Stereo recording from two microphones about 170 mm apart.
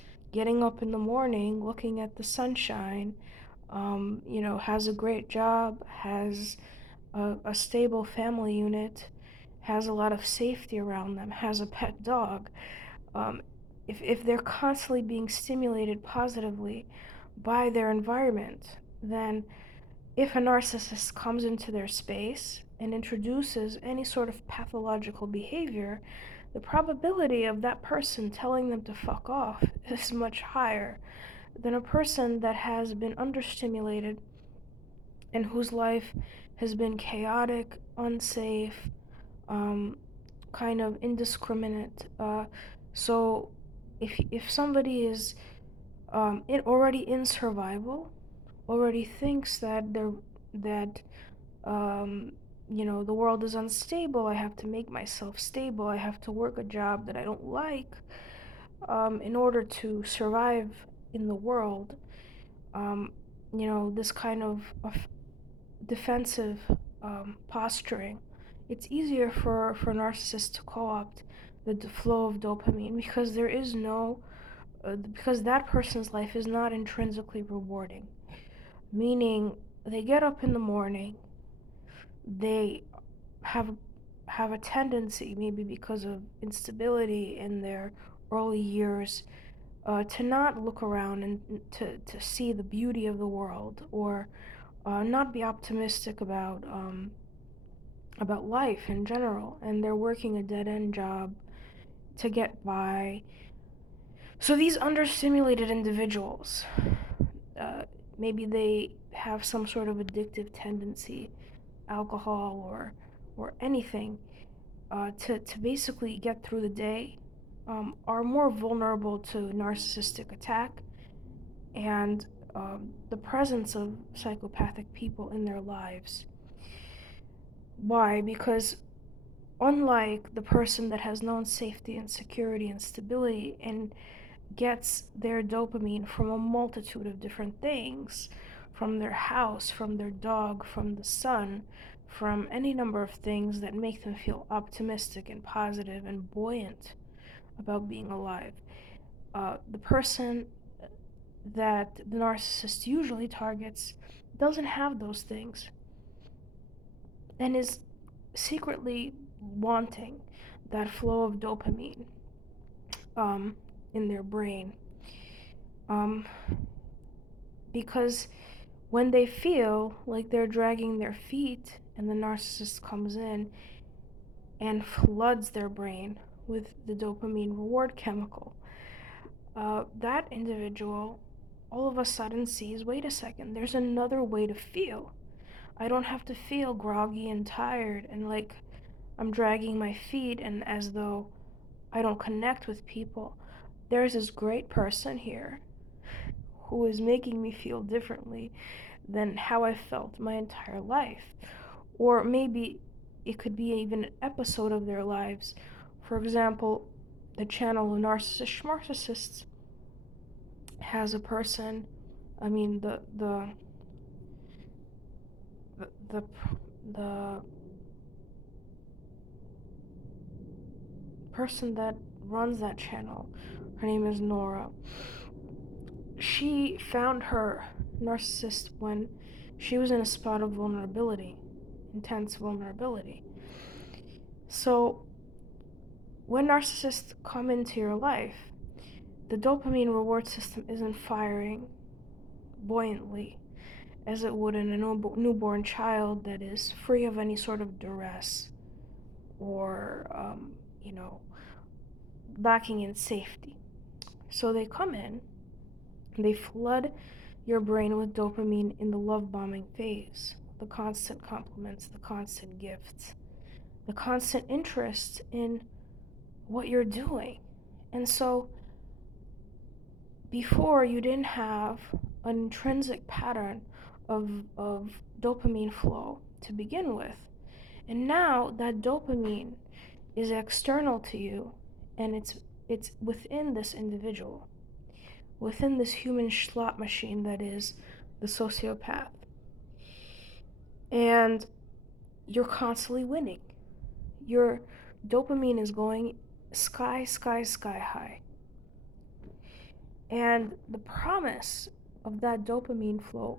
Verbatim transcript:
getting up in the morning, looking at the sunshine, um, you know, has a great job, has a, a stable family unit, has a lot of safety around them, has a pet dog. Um, if, if they're constantly being stimulated positively by their environment, then if a narcissist comes into their space and introduces any sort of pathological behavior, the probability of that person telling them to fuck off is much higher than a person that has been understimulated and whose life has been chaotic, unsafe, um, kind of indiscriminate. Uh, so if if somebody is um, it already in survival, already thinks that they're that um, you know, the world is unstable, I have to make myself stable, I have to work a job that I don't like um, in order to survive in the world. Um, you know, this kind of, of defensive um, posturing, it's easier for, for narcissists to co-opt the, the flow of dopamine because there is no, uh, because that person's life is not intrinsically rewarding. Meaning, they get up in the morning, they have have a tendency, maybe because of instability in their early years, uh, to not look around and to, to see the beauty of the world, or uh, not be optimistic about um, about life in general, and they're working a dead-end job to get by. So these understimulated individuals, uh, maybe they have some sort of addictive tendency, alcohol or or anything, uh, to, to basically get through the day, um, are more vulnerable to narcissistic attack and um, the presence of psychopathic people in their lives. Why? Because unlike the person that has known safety and security and stability and gets their dopamine from a multitude of different things, from their house, from their dog, from the sun, from any number of things that make them feel optimistic and positive and buoyant about being alive. Uh, the person that the narcissist usually targets doesn't have those things. and is secretly wanting that flow of dopamine um, in their brain. Um, because when they feel like they're dragging their feet and the narcissist comes in and floods their brain with the dopamine reward chemical, uh, that individual all of a sudden sees, wait a second, there's another way to feel. I don't have to feel groggy and tired and like I'm dragging my feet and as though I don't connect with people. There's this great person here who is making me feel differently than how I felt my entire life. Or maybe it could be even an episode of their lives. For example, the channel of Narcissist Schmarcissists has a person, I mean the the the the, the person that runs that channel, her name is Nora. She found her narcissist when she was in a spot of vulnerability, intense vulnerability. So when narcissists come into your life, the dopamine reward system isn't firing buoyantly as it would in a newborn child that is free of any sort of duress or, um, you know, lacking in safety. So they come in, they flood your brain with dopamine in the love bombing phase, the constant compliments, the constant gifts, the constant interest in what you're doing. And so before you didn't have an intrinsic pattern of of dopamine flow to begin with. And now that dopamine is external to you and it's it's within this individual, within this human slot machine that is the sociopath. And you're constantly winning. Your dopamine is going sky, sky, sky high. And the promise of that dopamine flow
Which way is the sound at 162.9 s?
50° right (ahead or behind).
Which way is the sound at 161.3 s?
50° right (ahead or behind).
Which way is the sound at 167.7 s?
50° right (ahead or behind).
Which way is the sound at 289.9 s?
45° right (ahead or behind).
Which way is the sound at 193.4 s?
50° right (ahead or behind).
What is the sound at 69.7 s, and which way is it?
A woman's voice, 55° right (ahead or behind).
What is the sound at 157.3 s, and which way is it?
A woman's voice, 50° right (ahead or behind).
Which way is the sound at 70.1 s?
50° right (ahead or behind).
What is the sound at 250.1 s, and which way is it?
A woman's voice, 50° right (ahead or behind).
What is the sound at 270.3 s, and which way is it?
A woman's voice, 50° right (ahead or behind).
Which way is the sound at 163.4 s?
55° right (ahead or behind).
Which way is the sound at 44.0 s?
50° right (ahead or behind).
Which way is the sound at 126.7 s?
50° right (ahead or behind).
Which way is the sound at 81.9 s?
50° right (ahead or behind).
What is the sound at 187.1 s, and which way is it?
Speech, 50° right (ahead or behind).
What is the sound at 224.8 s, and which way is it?
Gasp, 55° right (ahead or behind).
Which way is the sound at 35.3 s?
55° right (ahead or behind).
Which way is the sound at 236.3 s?
50° right (ahead or behind).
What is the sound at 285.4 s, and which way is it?
Speech, 50° right (ahead or behind).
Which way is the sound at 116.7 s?
50° right (ahead or behind).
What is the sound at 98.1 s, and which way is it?
A woman's voice, 55° right (ahead or behind).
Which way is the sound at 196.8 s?
45° right (ahead or behind).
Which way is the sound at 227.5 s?
50° right (ahead or behind).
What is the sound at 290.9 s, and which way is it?
Speech, 45° right (ahead or behind).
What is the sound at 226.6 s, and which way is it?
A woman's voice, 50° right (ahead or behind).